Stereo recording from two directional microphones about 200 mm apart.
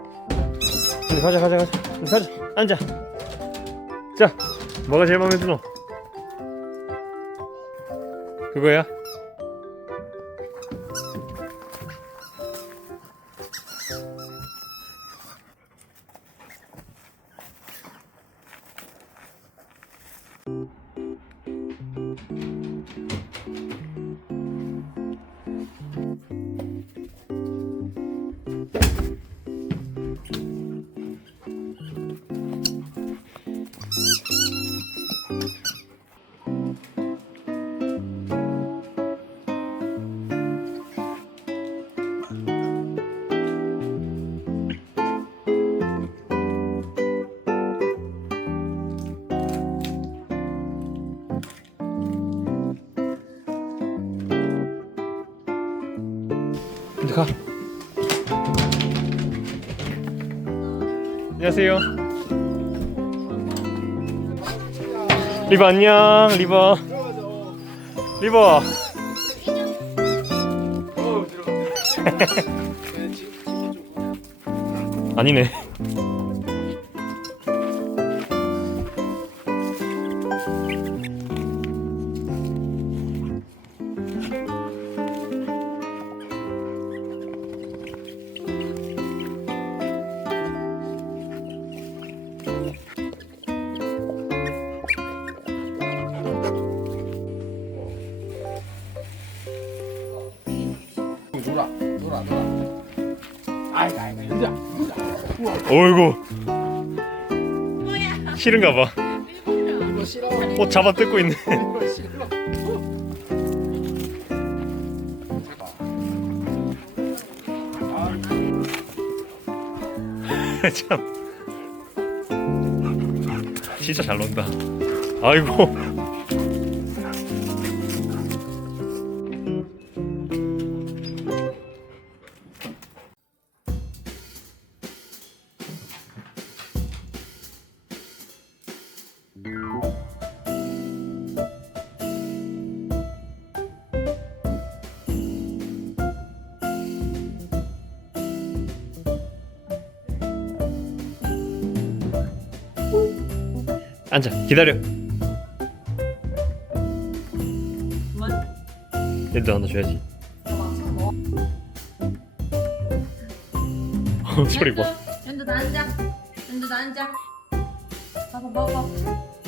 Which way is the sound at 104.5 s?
5° right (ahead or behind).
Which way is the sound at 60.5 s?
Centre (ahead or behind).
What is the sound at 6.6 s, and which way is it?
Music, 5° left (ahead or behind).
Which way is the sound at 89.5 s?
Centre (ahead or behind).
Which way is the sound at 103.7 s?
15° right (ahead or behind).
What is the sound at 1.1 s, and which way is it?
Music, 15° left (ahead or behind).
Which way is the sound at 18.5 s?
Centre (ahead or behind).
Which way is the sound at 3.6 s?
Centre (ahead or behind).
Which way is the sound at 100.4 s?
Centre (ahead or behind).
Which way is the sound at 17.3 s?
5° left (ahead or behind).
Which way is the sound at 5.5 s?
10° right (ahead or behind).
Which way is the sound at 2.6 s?
15° left (ahead or behind).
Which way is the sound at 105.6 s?
5° right (ahead or behind).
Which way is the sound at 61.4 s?
Centre (ahead or behind).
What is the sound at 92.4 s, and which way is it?
Music, centre (ahead or behind).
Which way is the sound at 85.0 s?
Centre (ahead or behind).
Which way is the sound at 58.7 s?
20° right (ahead or behind).